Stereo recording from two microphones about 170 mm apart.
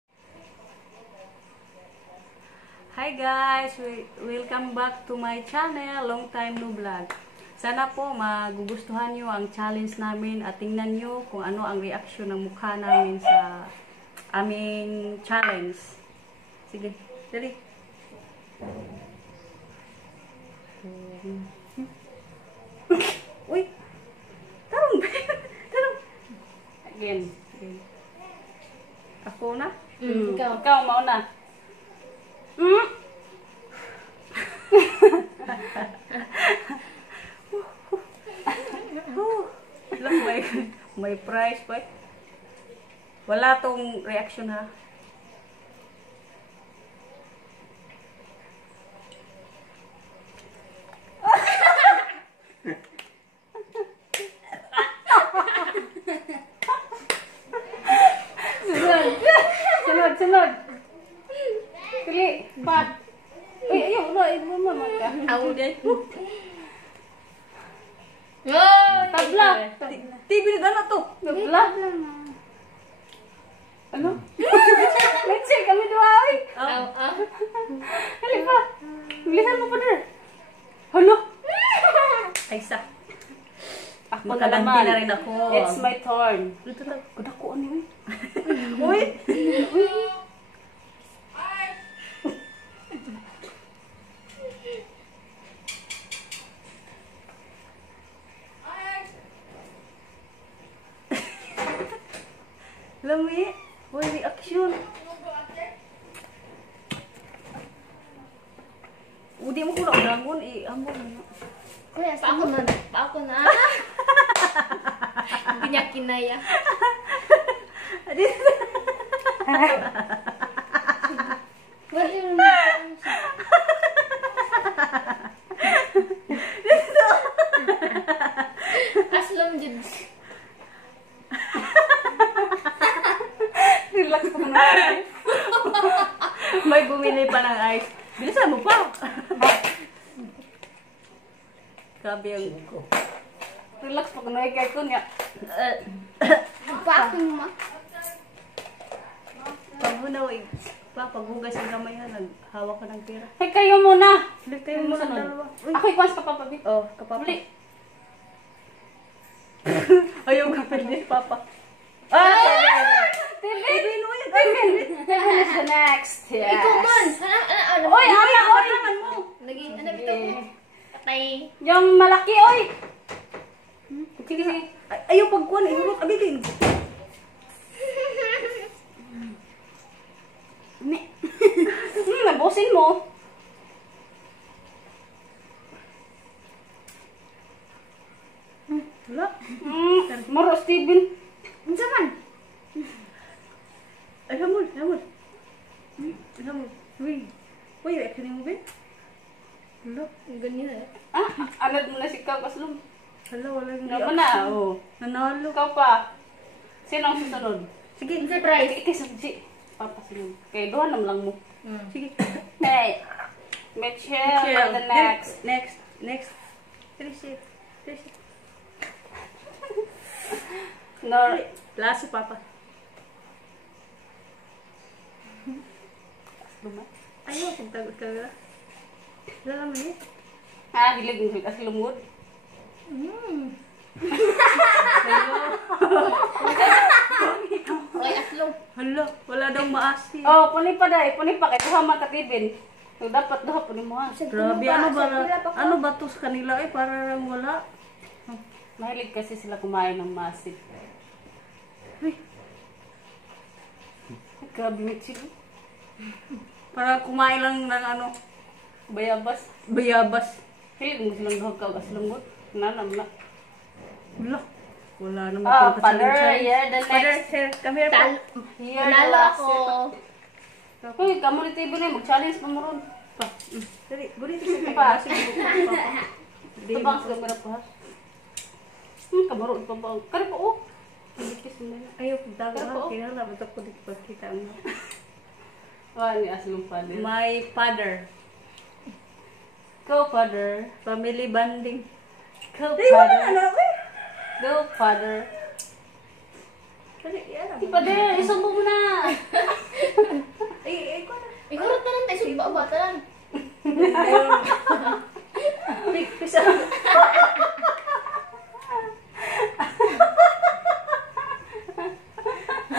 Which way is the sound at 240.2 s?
15° left (ahead or behind).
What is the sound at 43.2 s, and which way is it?
Speech, 5° right (ahead or behind).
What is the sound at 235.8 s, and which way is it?
Chuckle, 5° right (ahead or behind).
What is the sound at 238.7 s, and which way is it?
Speech, 5° right (ahead or behind).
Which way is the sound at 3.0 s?
10° right (ahead or behind).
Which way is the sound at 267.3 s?
5° right (ahead or behind).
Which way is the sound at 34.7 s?
15° left (ahead or behind).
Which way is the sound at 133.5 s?
15° left (ahead or behind).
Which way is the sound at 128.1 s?
10° right (ahead or behind).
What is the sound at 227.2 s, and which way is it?
A woman's voice, 5° right (ahead or behind).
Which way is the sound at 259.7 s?
5° right (ahead or behind).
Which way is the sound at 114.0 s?
15° right (ahead or behind).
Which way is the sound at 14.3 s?
10° right (ahead or behind).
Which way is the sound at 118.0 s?
10° right (ahead or behind).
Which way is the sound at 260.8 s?
10° left (ahead or behind).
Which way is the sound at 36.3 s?
5° right (ahead or behind).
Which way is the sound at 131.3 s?
10° right (ahead or behind).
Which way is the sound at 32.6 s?
15° left (ahead or behind).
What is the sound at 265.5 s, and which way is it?
A woman's voice, 15° left (ahead or behind).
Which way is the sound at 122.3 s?
5° right (ahead or behind).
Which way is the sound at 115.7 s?
45° right (ahead or behind).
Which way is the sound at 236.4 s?
15° right (ahead or behind).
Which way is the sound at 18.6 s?
40° right (ahead or behind).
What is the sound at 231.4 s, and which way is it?
Speech, 15° left (ahead or behind).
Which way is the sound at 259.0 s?
10° left (ahead or behind).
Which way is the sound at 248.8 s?
15° left (ahead or behind).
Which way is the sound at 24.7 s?
10° right (ahead or behind).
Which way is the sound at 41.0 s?
5° right (ahead or behind).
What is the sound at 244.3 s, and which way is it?
A woman's voice, 10° right (ahead or behind).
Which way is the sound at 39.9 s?
15° left (ahead or behind).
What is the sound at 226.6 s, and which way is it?
Speech, 15° left (ahead or behind).